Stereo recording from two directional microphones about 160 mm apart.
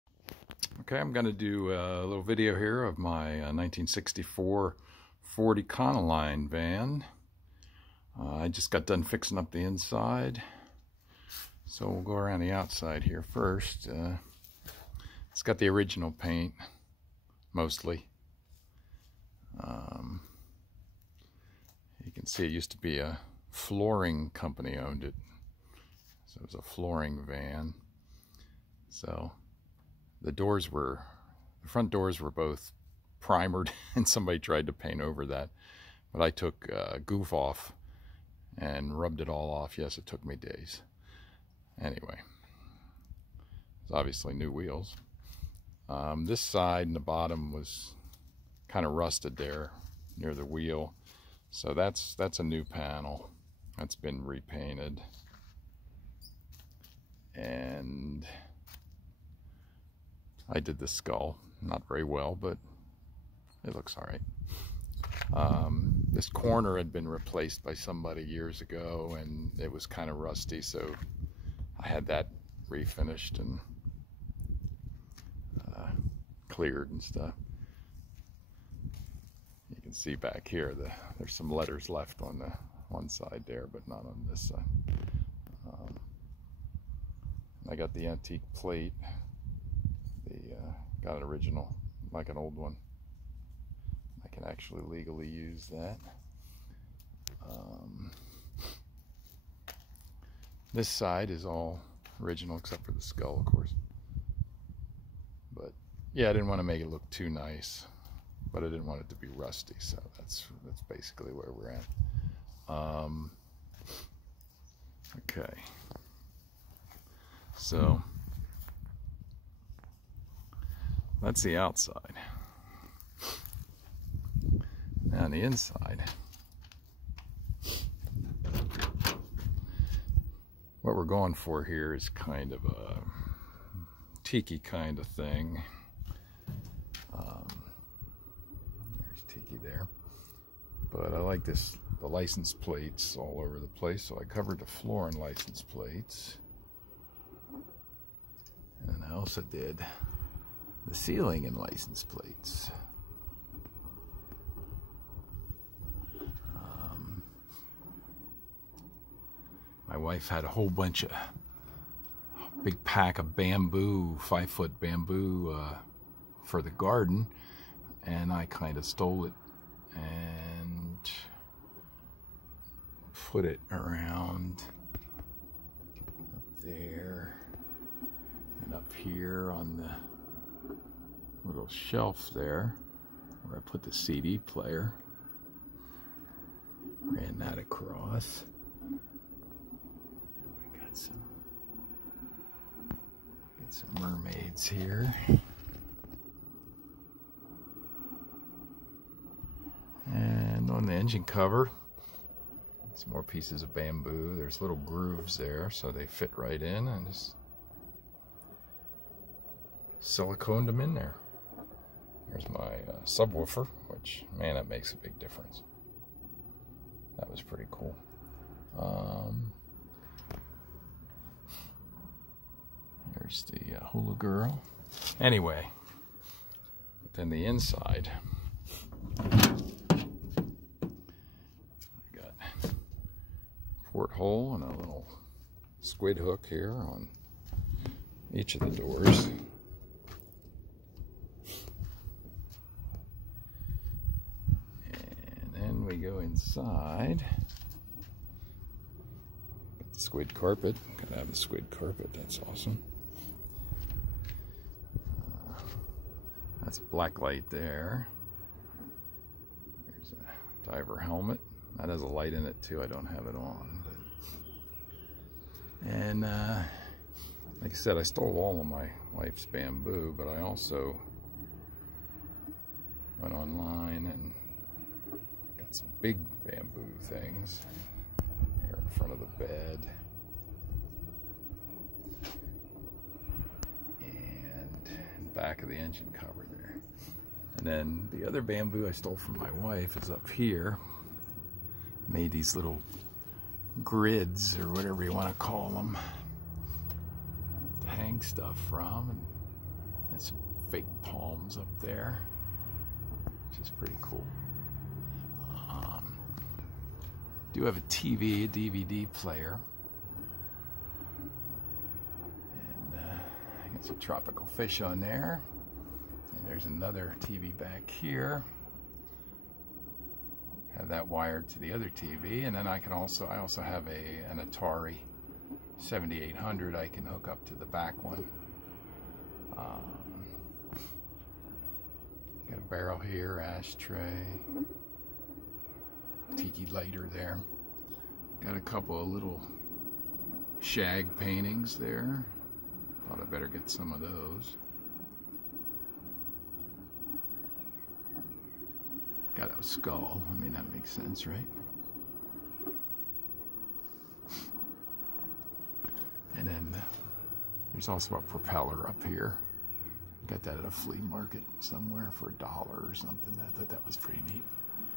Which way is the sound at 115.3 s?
5° left (ahead or behind).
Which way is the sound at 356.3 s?
5° right (ahead or behind).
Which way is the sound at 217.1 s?
10° left (ahead or behind).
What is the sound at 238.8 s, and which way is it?
Speech, 70° right (ahead or behind).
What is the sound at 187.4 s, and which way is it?
Speech, 15° left (ahead or behind).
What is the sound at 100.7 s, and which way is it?
Speech, centre (ahead or behind).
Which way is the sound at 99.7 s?
75° left (ahead or behind).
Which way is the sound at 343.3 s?
Centre (ahead or behind).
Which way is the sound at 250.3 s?
30° right (ahead or behind).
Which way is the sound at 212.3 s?
5° left (ahead or behind).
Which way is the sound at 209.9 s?
10° left (ahead or behind).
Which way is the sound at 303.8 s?
5° right (ahead or behind).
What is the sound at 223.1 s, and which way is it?
Speech, centre (ahead or behind).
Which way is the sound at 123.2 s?
5° right (ahead or behind).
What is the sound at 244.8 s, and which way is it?
Roar, centre (ahead or behind).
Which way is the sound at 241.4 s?
40° right (ahead or behind).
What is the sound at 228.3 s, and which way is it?
Dog, 5° right (ahead or behind).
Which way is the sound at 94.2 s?
10° right (ahead or behind).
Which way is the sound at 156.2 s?
25° right (ahead or behind).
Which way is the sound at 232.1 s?
Centre (ahead or behind).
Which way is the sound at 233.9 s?
5° right (ahead or behind).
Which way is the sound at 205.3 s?
10° left (ahead or behind).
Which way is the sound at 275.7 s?
10° right (ahead or behind).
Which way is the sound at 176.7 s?
Centre (ahead or behind).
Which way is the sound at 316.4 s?
15° right (ahead or behind).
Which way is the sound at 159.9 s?
Centre (ahead or behind).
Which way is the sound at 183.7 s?
5° left (ahead or behind).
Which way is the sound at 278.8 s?
15° right (ahead or behind).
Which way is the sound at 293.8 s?
15° right (ahead or behind).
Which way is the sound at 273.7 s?
15° right (ahead or behind).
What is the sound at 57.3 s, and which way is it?
Speech, 5° right (ahead or behind).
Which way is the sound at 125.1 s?
15° right (ahead or behind).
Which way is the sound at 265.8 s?
20° right (ahead or behind).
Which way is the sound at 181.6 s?
5° left (ahead or behind).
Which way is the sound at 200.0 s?
15° right (ahead or behind).